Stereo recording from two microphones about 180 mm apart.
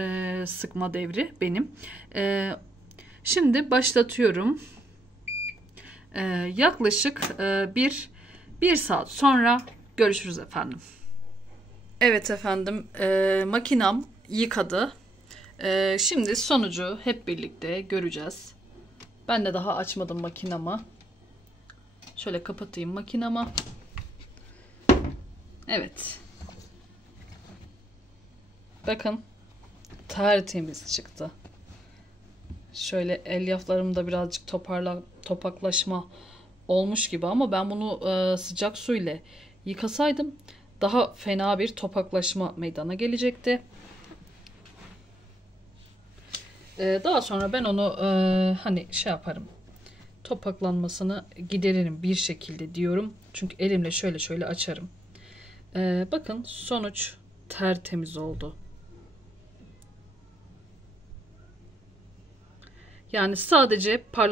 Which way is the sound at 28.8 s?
Centre (ahead or behind).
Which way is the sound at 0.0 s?
10° right (ahead or behind).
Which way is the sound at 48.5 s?
5° right (ahead or behind).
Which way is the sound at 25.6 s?
10° left (ahead or behind).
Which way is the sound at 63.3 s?
10° right (ahead or behind).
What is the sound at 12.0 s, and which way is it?
A woman's voice, centre (ahead or behind).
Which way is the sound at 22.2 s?
5° left (ahead or behind).